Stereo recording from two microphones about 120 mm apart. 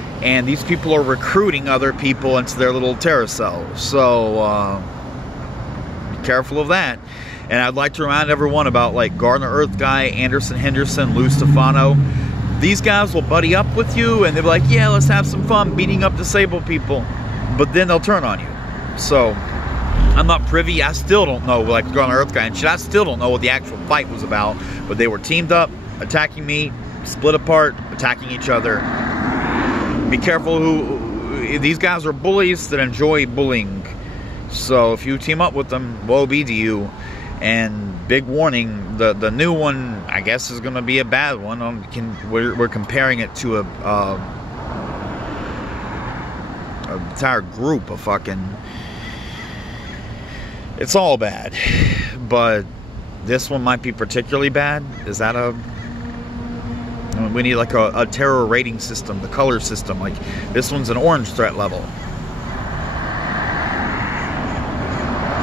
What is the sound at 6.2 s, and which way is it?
Speech, centre (ahead or behind).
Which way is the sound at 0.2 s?
10° right (ahead or behind).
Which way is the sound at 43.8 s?
5° left (ahead or behind).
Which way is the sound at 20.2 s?
5° left (ahead or behind).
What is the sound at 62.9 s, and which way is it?
Vehicle, 35° right (ahead or behind).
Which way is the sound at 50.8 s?
5° left (ahead or behind).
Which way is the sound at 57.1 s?
Centre (ahead or behind).